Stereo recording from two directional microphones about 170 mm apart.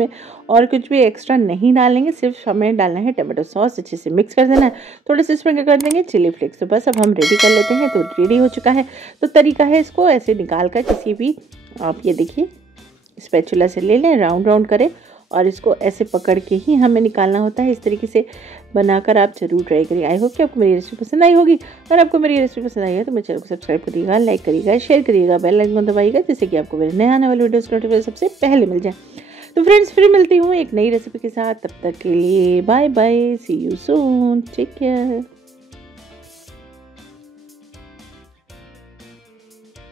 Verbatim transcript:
और कुछ भी एक्स्ट्रा नहीं डालेंगे, सिर्फ हमें डालना है टमाटो सॉस। अच्छे से मिक्स कर देना है, थोड़े से स्प्रिंकल कर देंगे चिली फ्लेक्स। तो बस अब हम रेडी कर लेते हैं। तो रेडी हो चुका है। तो तरीका है इसको ऐसे निकाल कर किसी भी, आप ये देखिए स्पैचुला से ले लें, राउंड राउंड करें और इसको ऐसे पकड़ के ही हमें निकालना होता है। इस तरीके से बनाकर आप जरूर ट्राई करिए। आई होप कि आपको मेरी रेसिपी पसंद आई होगी। और आपको मेरी रेसिपी पसंद आई है तो मेरे चैनल को सब्सक्राइब करिएगा, लाइक करिएगा, शेयर करिएगा, बेल आइकन दबाइएगा, जिससे कि आपको मेरे नए आने वाले वीडियोस की नोटिफिकेशन सबसे पहले मिल जाए। तो फ्रेंड्स फिर मिलती हूँ एक नई रेसिपी के साथ। तब तक के लिए bye bye, C you soon, take care.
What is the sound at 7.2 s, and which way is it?
Speech, centre (ahead or behind).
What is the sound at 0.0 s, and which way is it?
A woman's voice, 40° right (ahead or behind).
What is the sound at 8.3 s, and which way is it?
A woman's voice, 40° right (ahead or behind).